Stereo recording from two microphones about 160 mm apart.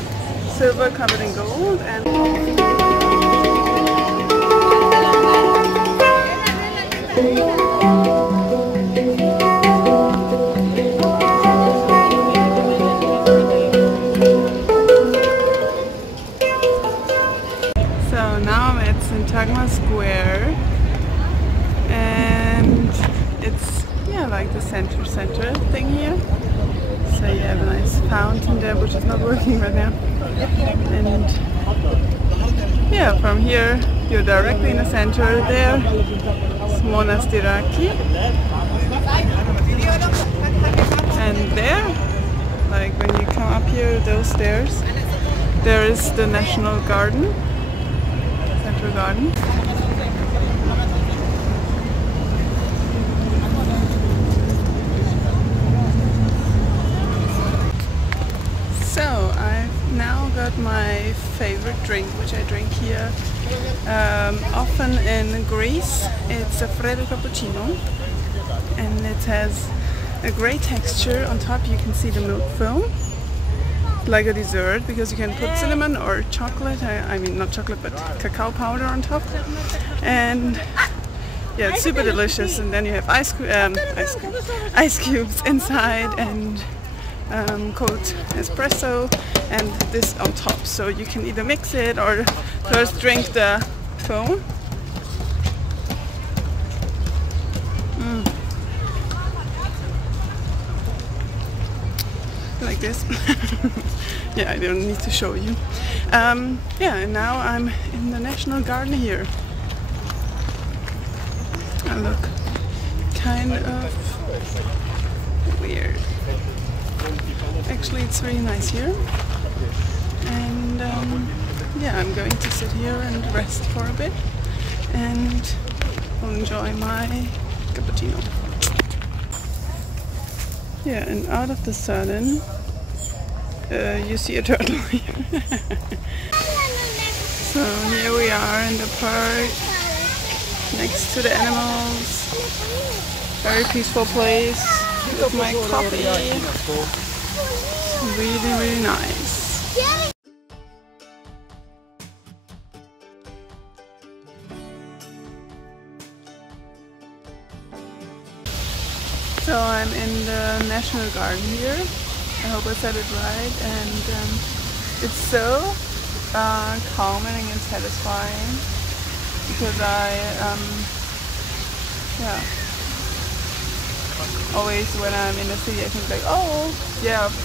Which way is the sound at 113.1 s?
Centre (ahead or behind).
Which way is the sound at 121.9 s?
5° left (ahead or behind).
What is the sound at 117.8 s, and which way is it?
Speech, centre (ahead or behind).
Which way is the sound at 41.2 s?
Centre (ahead or behind).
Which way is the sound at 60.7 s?
Centre (ahead or behind).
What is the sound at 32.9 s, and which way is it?
Speech, 5° right (ahead or behind).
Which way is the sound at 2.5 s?
5° right (ahead or behind).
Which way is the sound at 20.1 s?
5° left (ahead or behind).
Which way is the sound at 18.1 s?
5° left (ahead or behind).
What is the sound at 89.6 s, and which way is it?
Speech, 20° left (ahead or behind).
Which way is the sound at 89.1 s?
25° left (ahead or behind).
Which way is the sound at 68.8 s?
Centre (ahead or behind).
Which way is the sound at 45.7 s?
Centre (ahead or behind).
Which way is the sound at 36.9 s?
5° right (ahead or behind).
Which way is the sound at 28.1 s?
10° right (ahead or behind).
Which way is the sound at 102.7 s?
Centre (ahead or behind).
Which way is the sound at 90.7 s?
Centre (ahead or behind).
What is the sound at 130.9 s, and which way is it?
Speech, centre (ahead or behind).